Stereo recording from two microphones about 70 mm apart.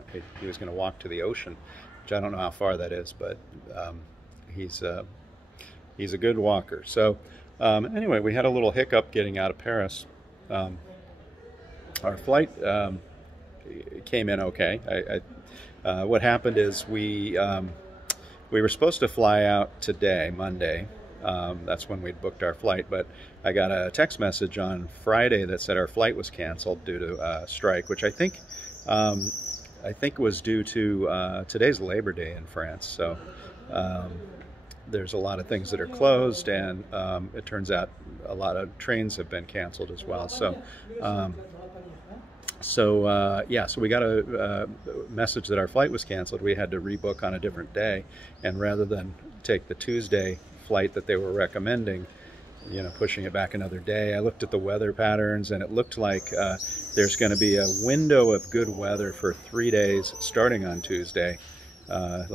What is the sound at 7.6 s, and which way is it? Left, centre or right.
Speech, centre.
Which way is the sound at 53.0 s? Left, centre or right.
Centre.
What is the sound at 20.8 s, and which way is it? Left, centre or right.
Speech, centre.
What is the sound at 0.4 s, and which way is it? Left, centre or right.
A man's voice, left.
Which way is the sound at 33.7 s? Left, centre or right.
Centre.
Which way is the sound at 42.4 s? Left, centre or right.
Left.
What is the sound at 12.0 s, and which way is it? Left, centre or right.
Speech, centre.